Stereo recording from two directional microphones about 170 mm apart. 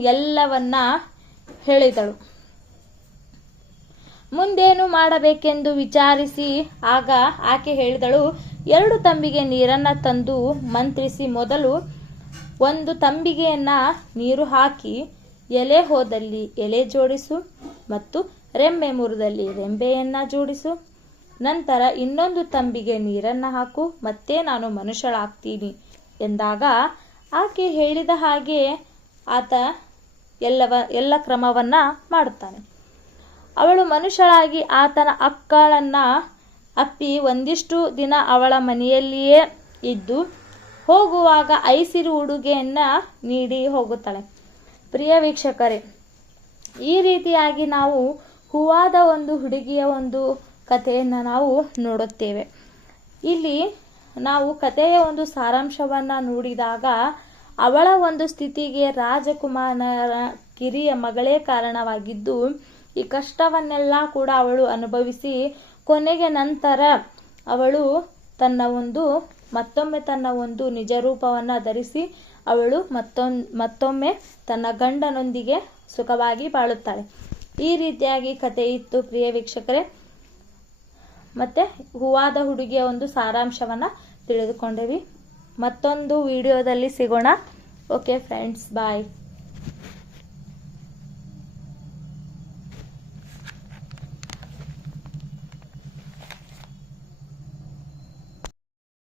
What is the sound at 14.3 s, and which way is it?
A woman's voice, 15° left (ahead or behind).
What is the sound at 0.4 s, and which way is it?
A woman's voice, 25° left (ahead or behind).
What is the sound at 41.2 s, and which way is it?
A woman's voice, 25° left (ahead or behind).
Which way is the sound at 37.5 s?
10° left (ahead or behind).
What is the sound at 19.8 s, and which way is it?
Speech, 25° left (ahead or behind).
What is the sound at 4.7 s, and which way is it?
A woman's voice, 30° left (ahead or behind).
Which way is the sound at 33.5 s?
20° left (ahead or behind).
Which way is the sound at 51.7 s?
5° left (ahead or behind).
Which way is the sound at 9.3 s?
5° left (ahead or behind).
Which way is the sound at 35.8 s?
25° left (ahead or behind).